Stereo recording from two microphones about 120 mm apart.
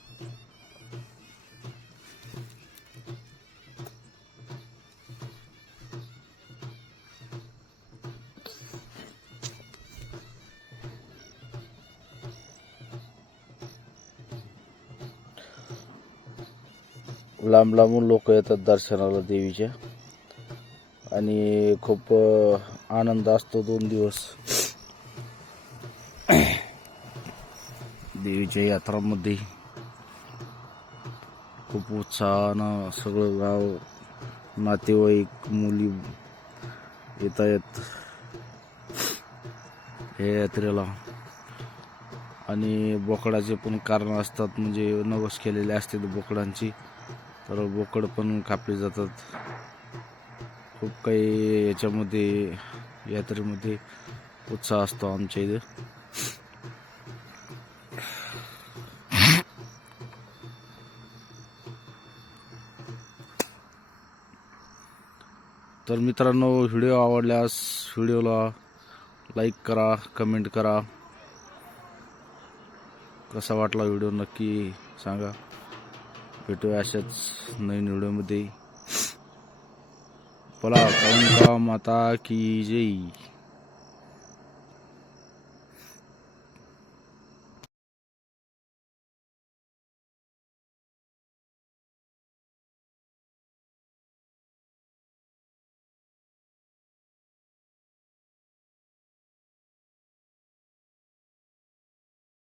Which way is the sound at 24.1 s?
Centre (ahead or behind).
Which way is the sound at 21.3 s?
5° left (ahead or behind).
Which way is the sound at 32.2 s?
5° left (ahead or behind).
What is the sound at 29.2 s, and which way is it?
Speech, 10° left (ahead or behind).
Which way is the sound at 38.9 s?
15° left (ahead or behind).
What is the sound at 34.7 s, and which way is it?
Speech, 25° left (ahead or behind).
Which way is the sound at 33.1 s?
25° left (ahead or behind).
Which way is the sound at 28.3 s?
25° left (ahead or behind).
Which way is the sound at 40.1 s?
15° left (ahead or behind).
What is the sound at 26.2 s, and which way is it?
Throat clearing, 55° left (ahead or behind).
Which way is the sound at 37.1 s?
25° left (ahead or behind).